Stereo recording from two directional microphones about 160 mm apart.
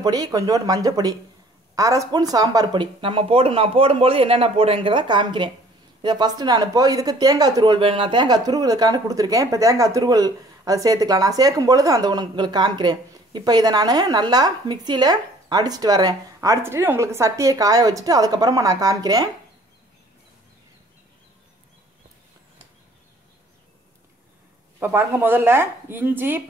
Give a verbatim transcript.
பொடி, கொஞ்சோண்டு மஞ்சள் பொடி, அரை ஸ்பூன் சாம்பார் பொடி நம்ம போடும். நான் போடும்போது என்னென்ன போடுறேங்கிறத காமிக்கிறேன். இதை ஃபஸ்ட்டு நான் இப்போ இதுக்கு தேங்காய் துருவல் வேணும். நான் தேங்காய் துருவலுக்கான கொடுத்துருக்கேன். இப்போ தேங்காய் துருவல் அதை சேர்த்துக்கலாம். நான் சேர்க்கும் பொழுது அந்த உங்களுக்கு காமிக்கிறேன். இப்போ இதை நான் நல்லா மிக்சியில் அடிச்சுட்டு வரேன். அடிச்சுட்டு உங்களுக்கு சட்டியை காய வச்சுட்டு அதுக்கப்புறமா நான் காமிக்கிறேன். இப்போ பாருங்க, முதல்ல இஞ்சி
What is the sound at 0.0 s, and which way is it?
Speech, 25° right (ahead or behind).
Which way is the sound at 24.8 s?
15° right (ahead or behind).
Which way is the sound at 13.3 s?
25° right (ahead or behind).